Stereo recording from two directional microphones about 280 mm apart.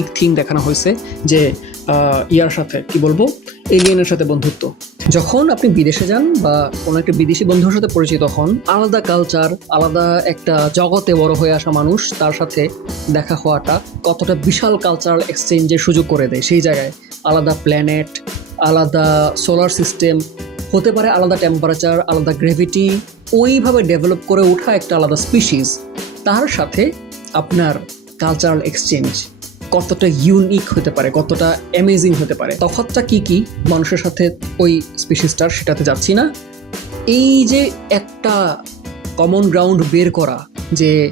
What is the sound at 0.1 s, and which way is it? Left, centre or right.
Speech, left.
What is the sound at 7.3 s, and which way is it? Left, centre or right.
Speech, right.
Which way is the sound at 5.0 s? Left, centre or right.
Right.